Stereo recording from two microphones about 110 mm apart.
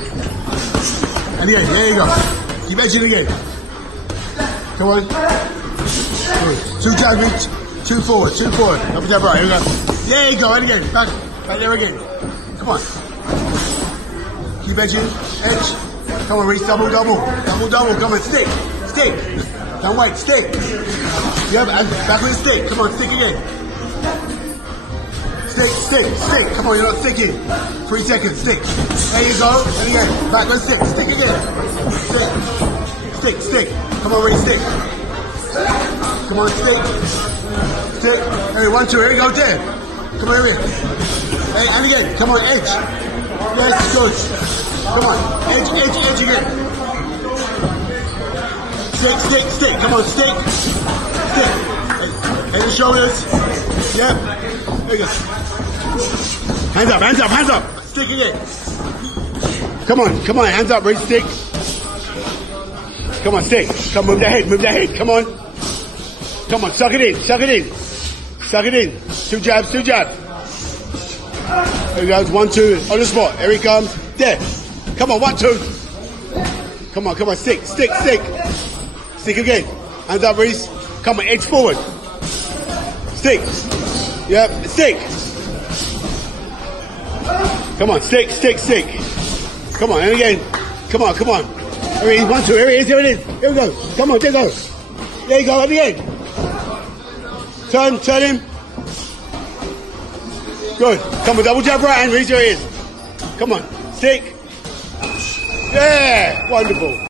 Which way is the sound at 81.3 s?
15° left (ahead or behind).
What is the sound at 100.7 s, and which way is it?
A man's voice, centre (ahead or behind).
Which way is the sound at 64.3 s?
15° left (ahead or behind).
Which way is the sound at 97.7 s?
Centre (ahead or behind).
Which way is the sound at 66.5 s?
15° left (ahead or behind).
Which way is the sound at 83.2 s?
Centre (ahead or behind).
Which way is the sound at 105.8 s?
5° left (ahead or behind).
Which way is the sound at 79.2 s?
Centre (ahead or behind).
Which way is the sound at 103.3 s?
5° left (ahead or behind).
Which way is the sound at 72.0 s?
10° left (ahead or behind).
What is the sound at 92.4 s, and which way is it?
A man's voice, 15° right (ahead or behind).